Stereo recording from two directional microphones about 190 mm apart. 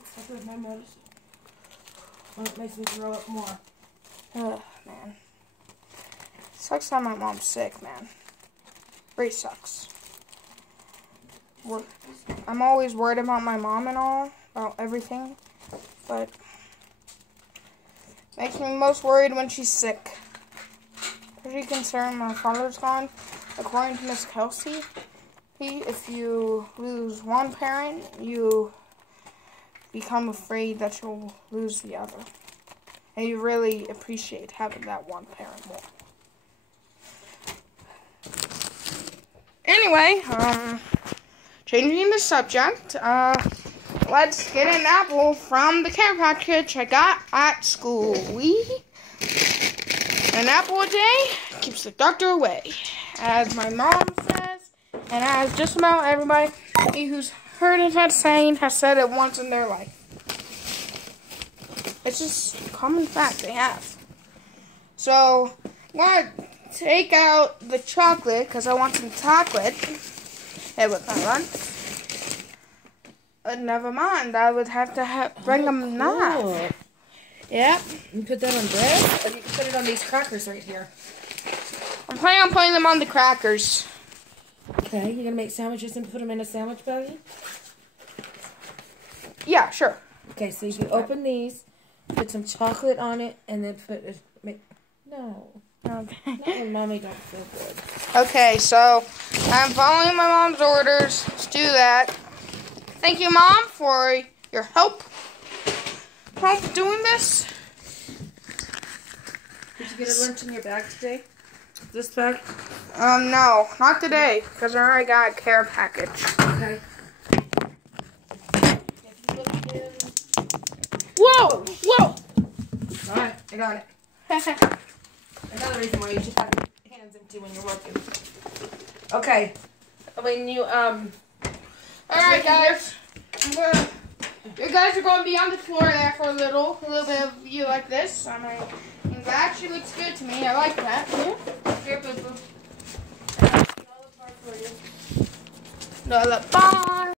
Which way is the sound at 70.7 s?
Centre (ahead or behind).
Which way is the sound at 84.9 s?
35° right (ahead or behind).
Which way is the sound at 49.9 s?
40° right (ahead or behind).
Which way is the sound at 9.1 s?
5° right (ahead or behind).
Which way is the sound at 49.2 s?
45° right (ahead or behind).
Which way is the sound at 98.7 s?
10° right (ahead or behind).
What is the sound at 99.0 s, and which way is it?
A woman's voice, 5° left (ahead or behind).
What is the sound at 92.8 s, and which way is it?
Speech, 25° right (ahead or behind).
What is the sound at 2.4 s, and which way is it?
Speech, 25° right (ahead or behind).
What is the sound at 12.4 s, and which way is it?
Speech, 5° right (ahead or behind).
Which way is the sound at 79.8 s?
45° right (ahead or behind).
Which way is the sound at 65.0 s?
40° right (ahead or behind).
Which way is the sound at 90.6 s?
40° right (ahead or behind).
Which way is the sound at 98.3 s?
5° left (ahead or behind).